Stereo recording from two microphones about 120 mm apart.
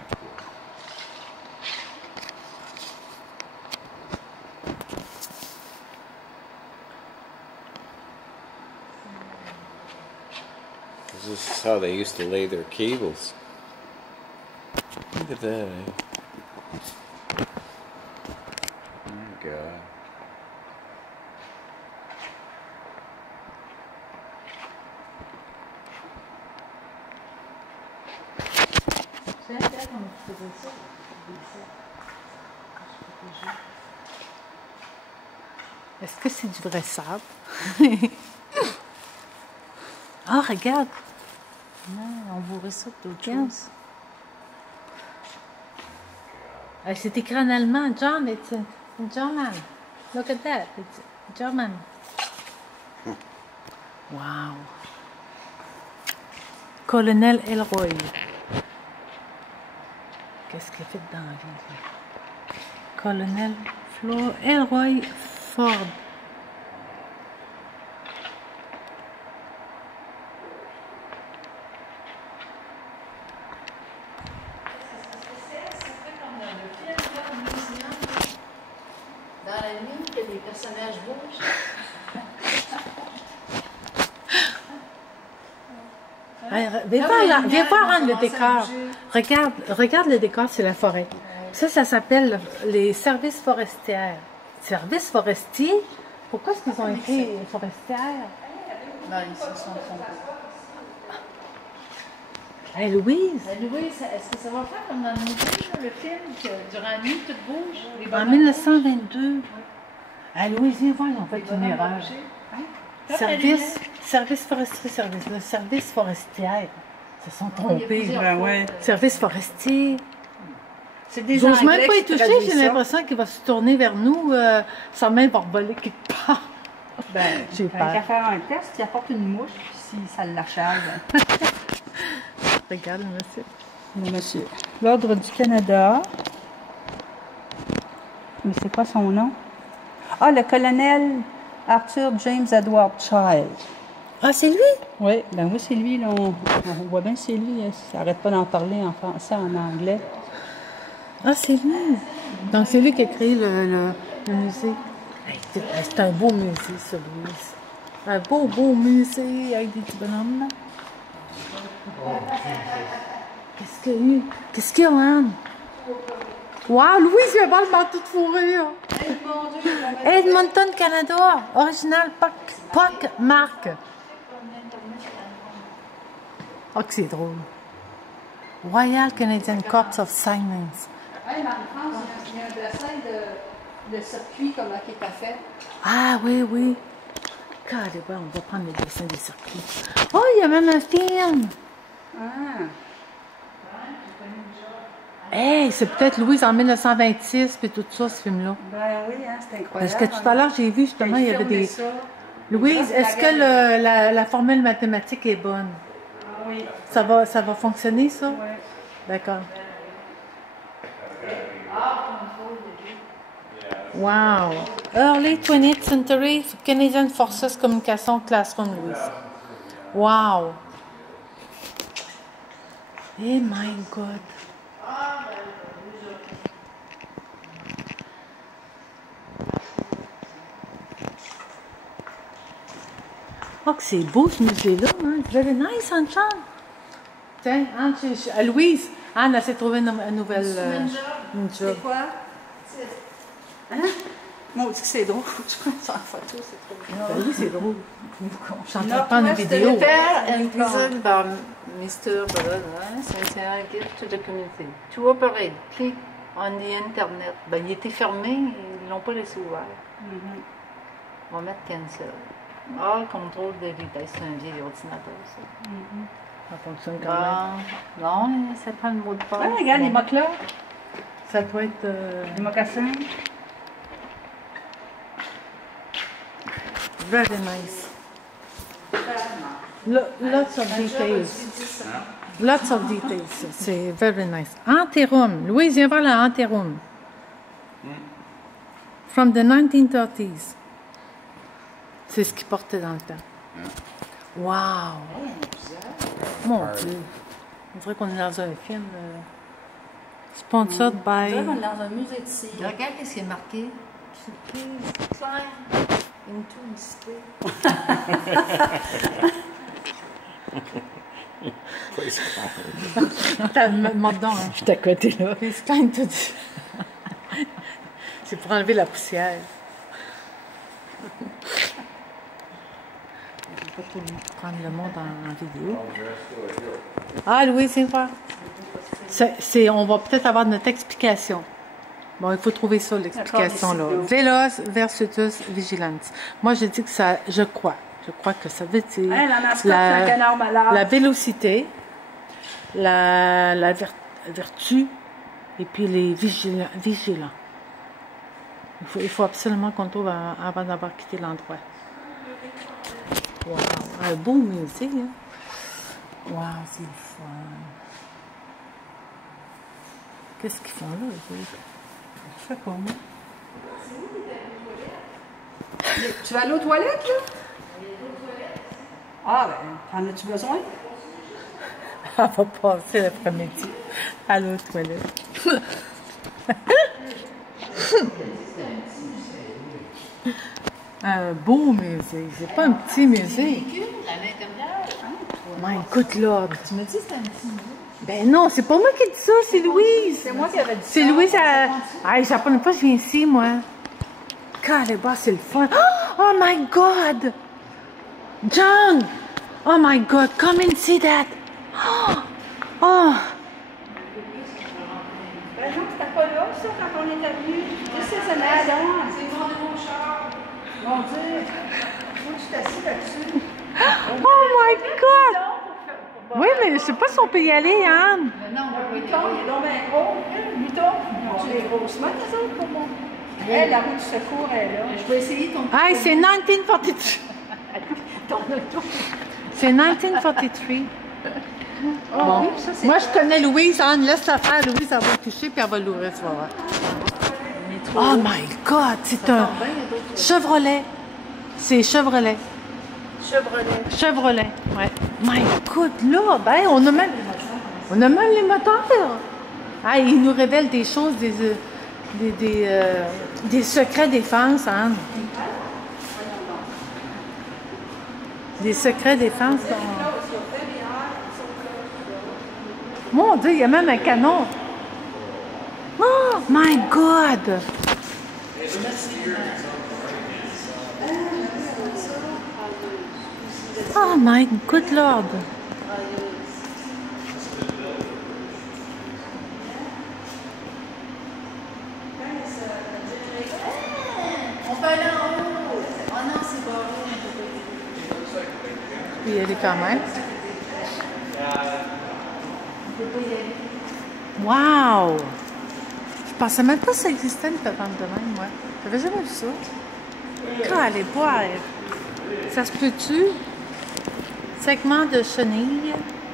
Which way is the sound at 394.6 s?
20° left (ahead or behind).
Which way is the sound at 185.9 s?
20° left (ahead or behind).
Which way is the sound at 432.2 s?
20° right (ahead or behind).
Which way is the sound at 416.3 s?
20° right (ahead or behind).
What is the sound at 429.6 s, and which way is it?
A woman's voice, 20° right (ahead or behind).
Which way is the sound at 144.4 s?
25° left (ahead or behind).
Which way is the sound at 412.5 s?
25° right (ahead or behind).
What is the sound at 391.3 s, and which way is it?
A woman's voice, 15° left (ahead or behind).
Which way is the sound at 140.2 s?
15° left (ahead or behind).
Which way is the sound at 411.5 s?
25° right (ahead or behind).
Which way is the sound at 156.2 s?
15° left (ahead or behind).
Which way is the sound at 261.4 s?
25° right (ahead or behind).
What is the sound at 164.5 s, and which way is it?
A woman's voice, 25° left (ahead or behind).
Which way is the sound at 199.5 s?
15° right (ahead or behind).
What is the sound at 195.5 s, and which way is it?
A woman's voice, 15° right (ahead or behind).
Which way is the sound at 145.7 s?
5° left (ahead or behind).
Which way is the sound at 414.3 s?
25° right (ahead or behind).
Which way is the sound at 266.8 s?
25° right (ahead or behind).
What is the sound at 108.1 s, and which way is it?
A woman's voice, 20° right (ahead or behind).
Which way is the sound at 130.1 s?
20° right (ahead or behind).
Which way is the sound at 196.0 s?
50° right (ahead or behind).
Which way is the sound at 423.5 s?
20° right (ahead or behind).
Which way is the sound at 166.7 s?
20° left (ahead or behind).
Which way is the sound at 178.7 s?
25° left (ahead or behind).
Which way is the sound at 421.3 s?
25° right (ahead or behind).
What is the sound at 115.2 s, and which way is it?
A woman's voice, 20° right (ahead or behind).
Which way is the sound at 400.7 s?
25° right (ahead or behind).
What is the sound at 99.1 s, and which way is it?
Speech, 25° left (ahead or behind).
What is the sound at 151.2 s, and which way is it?
A woman's voice, 20° left (ahead or behind).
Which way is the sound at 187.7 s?
15° left (ahead or behind).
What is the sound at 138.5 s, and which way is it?
A woman's voice, 5° left (ahead or behind).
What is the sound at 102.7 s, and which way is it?
Speech, 20° left (ahead or behind).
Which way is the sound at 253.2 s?
25° right (ahead or behind).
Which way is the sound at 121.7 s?
25° right (ahead or behind).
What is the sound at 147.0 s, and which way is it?
Speech, 5° left (ahead or behind).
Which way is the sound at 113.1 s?
20° right (ahead or behind).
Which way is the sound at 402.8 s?
25° right (ahead or behind).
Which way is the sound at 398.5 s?
10° left (ahead or behind).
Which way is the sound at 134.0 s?
15° left (ahead or behind).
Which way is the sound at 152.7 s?
20° left (ahead or behind).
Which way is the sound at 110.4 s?
20° right (ahead or behind).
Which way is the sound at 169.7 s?
20° left (ahead or behind).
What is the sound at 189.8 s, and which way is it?
Speech, 10° left (ahead or behind).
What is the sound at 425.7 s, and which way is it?
A woman's voice, 20° right (ahead or behind).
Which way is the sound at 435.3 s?
10° left (ahead or behind).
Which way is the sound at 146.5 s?
20° left (ahead or behind).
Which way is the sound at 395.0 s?
30° left (ahead or behind).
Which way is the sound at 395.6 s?
20° left (ahead or behind).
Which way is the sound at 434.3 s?
25° right (ahead or behind).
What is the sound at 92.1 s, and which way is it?
A woman's voice, 20° left (ahead or behind).